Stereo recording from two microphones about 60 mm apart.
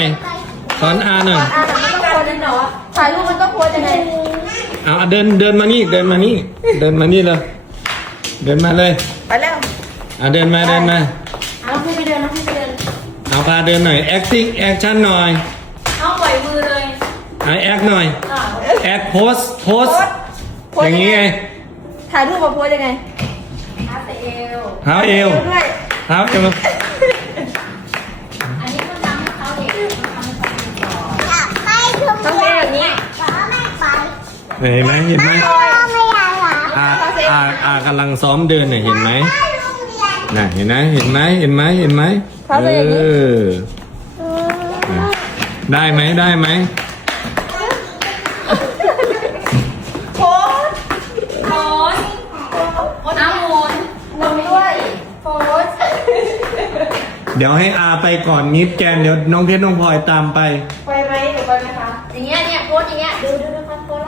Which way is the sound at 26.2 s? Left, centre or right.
Left.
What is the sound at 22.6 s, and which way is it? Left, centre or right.
Speech, left.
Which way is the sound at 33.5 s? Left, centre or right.
Left.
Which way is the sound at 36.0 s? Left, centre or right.
Left.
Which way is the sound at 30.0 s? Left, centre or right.
Left.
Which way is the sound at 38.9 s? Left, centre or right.
Left.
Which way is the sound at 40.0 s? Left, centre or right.
Left.